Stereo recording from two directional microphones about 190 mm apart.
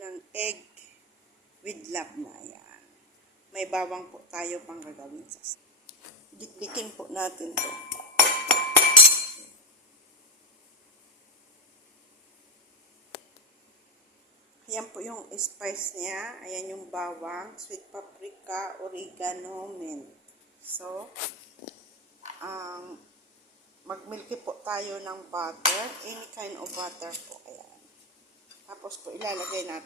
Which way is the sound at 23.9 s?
10° right (ahead or behind).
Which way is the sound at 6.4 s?
5° right (ahead or behind).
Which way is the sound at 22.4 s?
15° right (ahead or behind).